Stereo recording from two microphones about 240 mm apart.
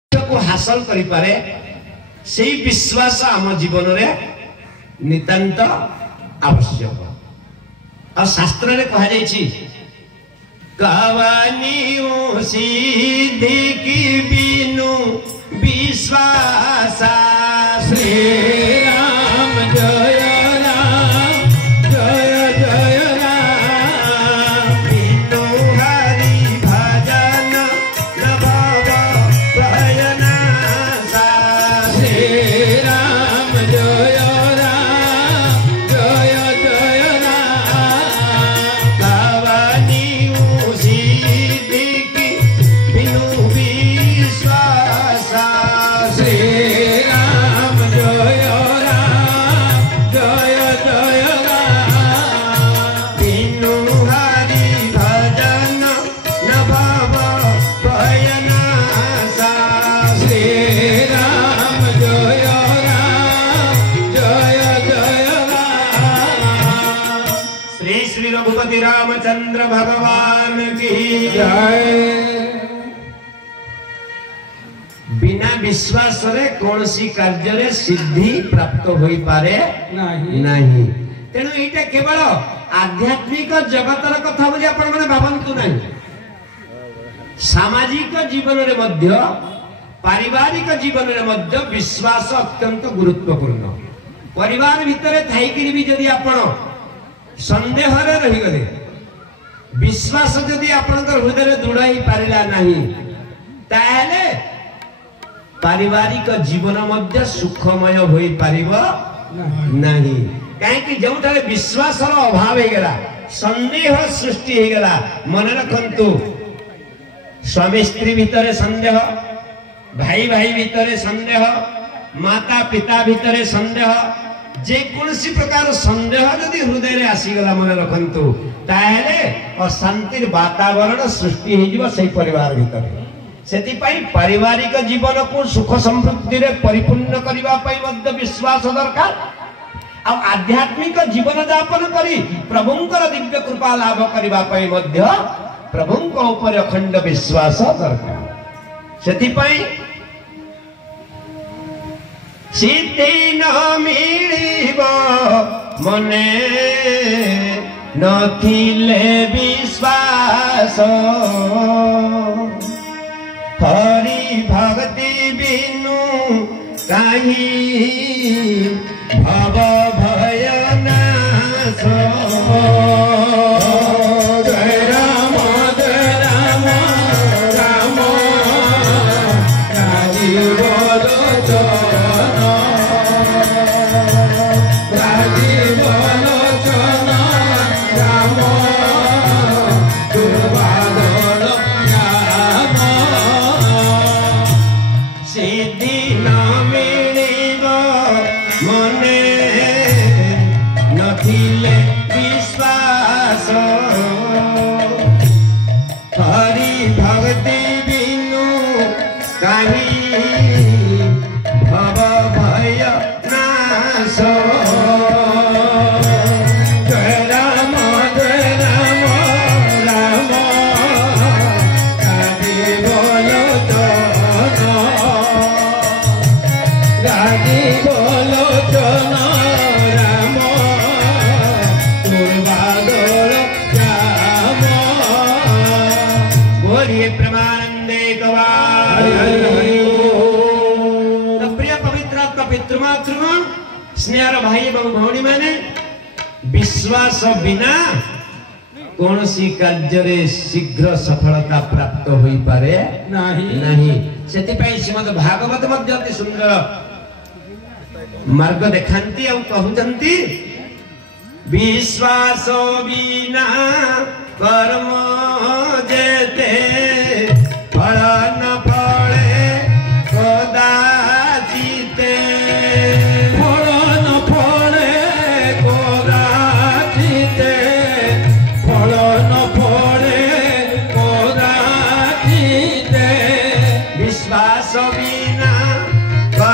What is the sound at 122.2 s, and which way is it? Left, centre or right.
A man's voice, right.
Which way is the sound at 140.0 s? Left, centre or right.
Left.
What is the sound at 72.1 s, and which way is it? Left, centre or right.
Music, right.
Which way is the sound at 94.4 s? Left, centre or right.
Right.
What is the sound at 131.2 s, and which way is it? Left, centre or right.
A man's voice, left.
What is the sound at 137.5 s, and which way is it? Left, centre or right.
Music, centre.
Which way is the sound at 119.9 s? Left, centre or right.
Left.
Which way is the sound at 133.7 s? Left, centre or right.
Left.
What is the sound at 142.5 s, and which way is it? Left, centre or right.
A man's voice, left.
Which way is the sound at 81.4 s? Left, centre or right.
Right.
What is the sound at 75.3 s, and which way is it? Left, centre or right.
A man's voice, right.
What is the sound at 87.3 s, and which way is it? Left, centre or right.
A man's voice, right.